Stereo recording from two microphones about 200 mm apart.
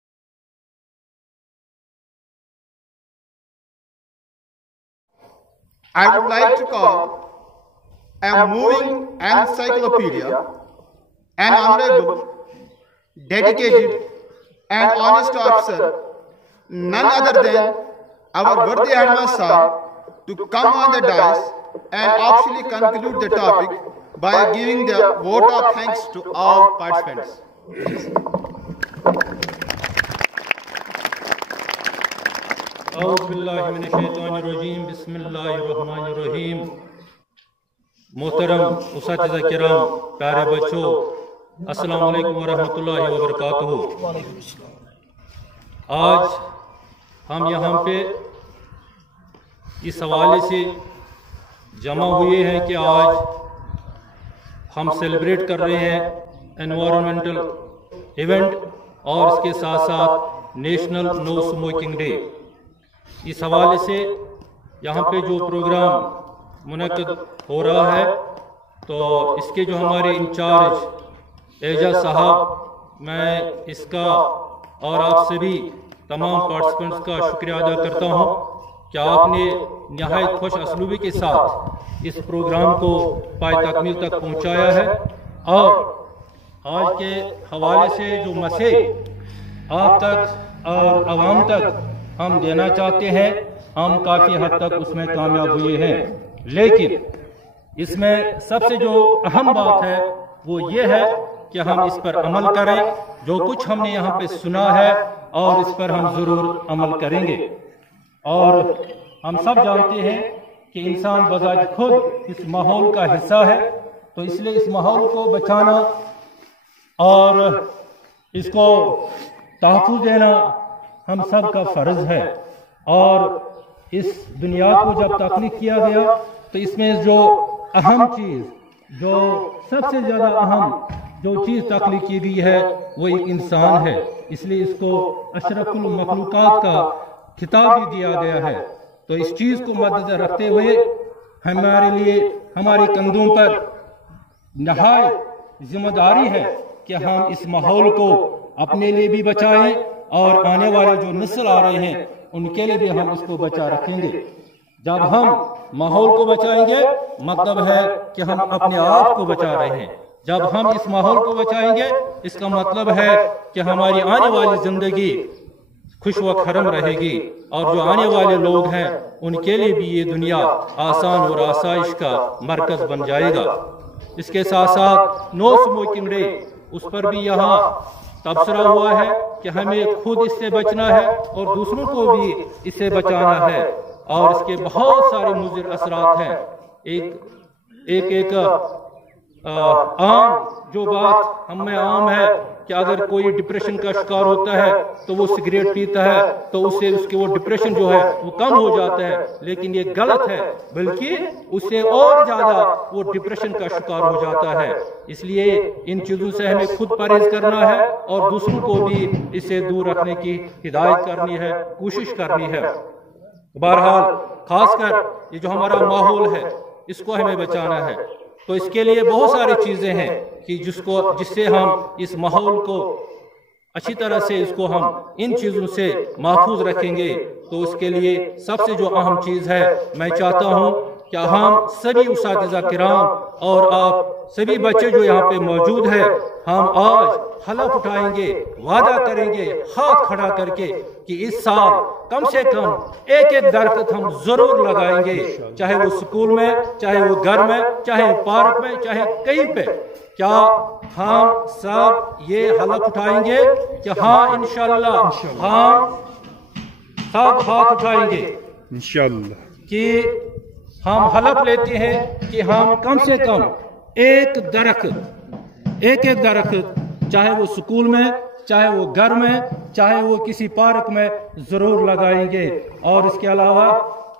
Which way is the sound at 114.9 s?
55° left (ahead or behind).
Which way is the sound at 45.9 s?
Centre (ahead or behind).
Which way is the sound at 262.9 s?
15° right (ahead or behind).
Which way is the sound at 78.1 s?
20° right (ahead or behind).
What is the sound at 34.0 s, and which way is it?
A man's voice, centre (ahead or behind).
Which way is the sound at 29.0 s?
20° right (ahead or behind).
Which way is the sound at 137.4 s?
60° left (ahead or behind).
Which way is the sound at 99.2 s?
5° right (ahead or behind).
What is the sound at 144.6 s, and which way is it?
A man's voice, 50° left (ahead or behind).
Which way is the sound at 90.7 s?
45° right (ahead or behind).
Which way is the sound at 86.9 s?
5° right (ahead or behind).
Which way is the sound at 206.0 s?
5° left (ahead or behind).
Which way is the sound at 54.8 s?
Centre (ahead or behind).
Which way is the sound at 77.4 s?
Centre (ahead or behind).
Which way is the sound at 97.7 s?
10° right (ahead or behind).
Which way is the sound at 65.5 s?
Centre (ahead or behind).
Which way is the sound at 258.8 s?
50° right (ahead or behind).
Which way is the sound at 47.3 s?
5° right (ahead or behind).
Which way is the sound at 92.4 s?
5° right (ahead or behind).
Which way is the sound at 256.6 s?
35° right (ahead or behind).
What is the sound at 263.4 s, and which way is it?
A man's voice, 45° right (ahead or behind).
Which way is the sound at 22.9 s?
Centre (ahead or behind).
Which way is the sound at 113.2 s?
10° left (ahead or behind).